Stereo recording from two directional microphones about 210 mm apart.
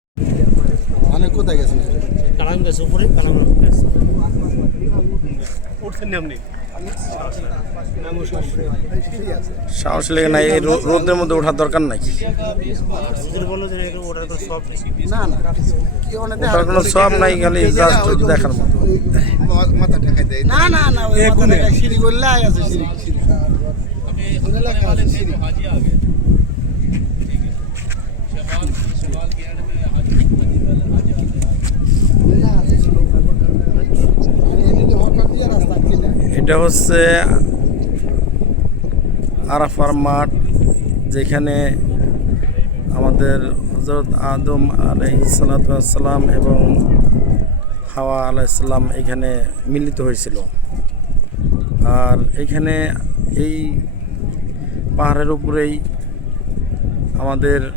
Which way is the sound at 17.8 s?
20° left (ahead or behind).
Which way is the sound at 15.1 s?
15° right (ahead or behind).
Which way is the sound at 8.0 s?
35° right (ahead or behind).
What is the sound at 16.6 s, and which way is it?
A man's voice, centre (ahead or behind).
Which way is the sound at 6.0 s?
30° right (ahead or behind).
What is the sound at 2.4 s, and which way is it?
Speech, 25° left (ahead or behind).